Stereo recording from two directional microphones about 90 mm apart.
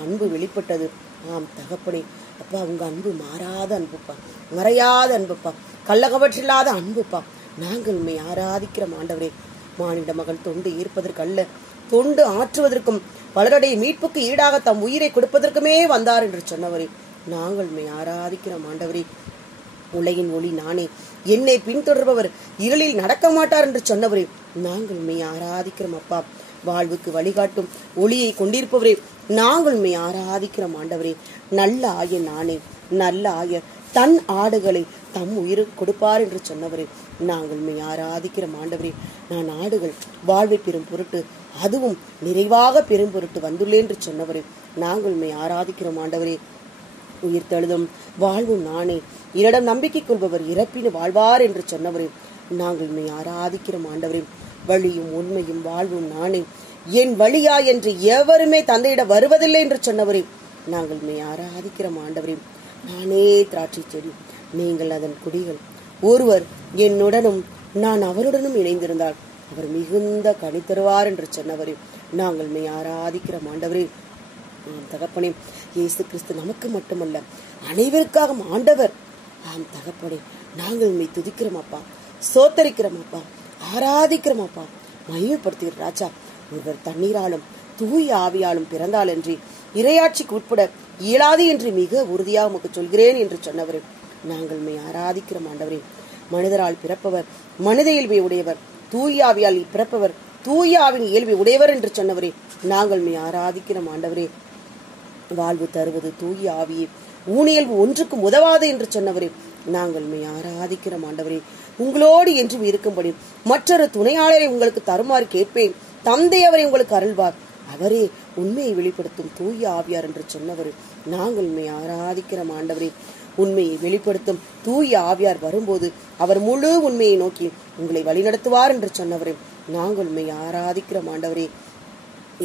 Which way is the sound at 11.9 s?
40° right (ahead or behind).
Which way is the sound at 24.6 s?
55° right (ahead or behind).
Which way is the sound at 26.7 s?
50° right (ahead or behind).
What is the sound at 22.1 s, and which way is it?
Speech, 45° right (ahead or behind).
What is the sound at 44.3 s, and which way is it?
Speech, 45° right (ahead or behind).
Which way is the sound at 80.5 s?
45° right (ahead or behind).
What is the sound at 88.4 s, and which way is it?
A woman's voice, 45° right (ahead or behind).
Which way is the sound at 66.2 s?
50° right (ahead or behind).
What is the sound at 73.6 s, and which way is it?
A woman's voice, 45° right (ahead or behind).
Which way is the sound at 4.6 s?
45° right (ahead or behind).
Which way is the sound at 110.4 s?
45° right (ahead or behind).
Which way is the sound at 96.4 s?
50° right (ahead or behind).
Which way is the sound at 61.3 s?
40° right (ahead or behind).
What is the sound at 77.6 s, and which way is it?
A woman's voice, 45° right (ahead or behind).